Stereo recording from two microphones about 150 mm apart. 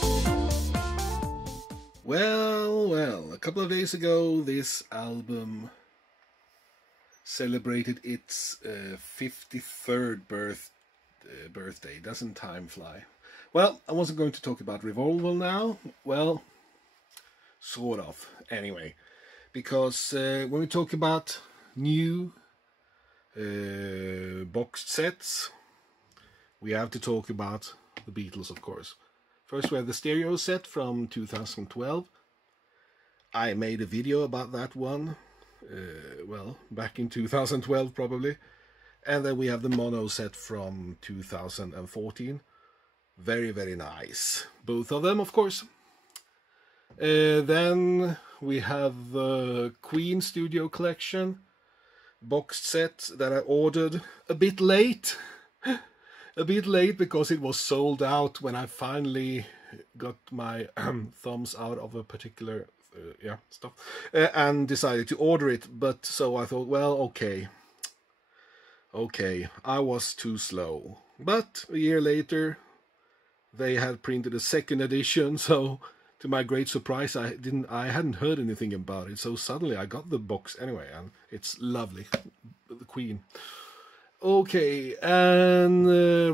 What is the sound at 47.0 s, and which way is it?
Speech, 5° left (ahead or behind).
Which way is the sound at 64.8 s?
5° left (ahead or behind).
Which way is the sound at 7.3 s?
20° left (ahead or behind).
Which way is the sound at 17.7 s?
10° left (ahead or behind).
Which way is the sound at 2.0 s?
15° left (ahead or behind).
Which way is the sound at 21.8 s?
5° right (ahead or behind).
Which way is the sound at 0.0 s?
Centre (ahead or behind).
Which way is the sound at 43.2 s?
5° left (ahead or behind).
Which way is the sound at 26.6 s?
Centre (ahead or behind).